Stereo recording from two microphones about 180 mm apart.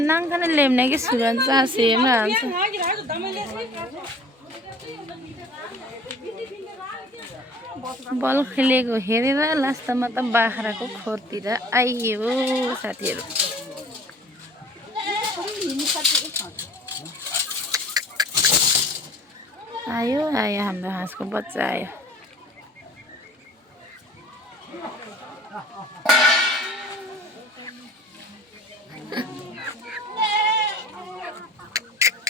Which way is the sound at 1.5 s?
25° right (ahead or behind).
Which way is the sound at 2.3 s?
50° right (ahead or behind).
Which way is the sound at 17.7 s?
20° right (ahead or behind).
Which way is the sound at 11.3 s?
20° right (ahead or behind).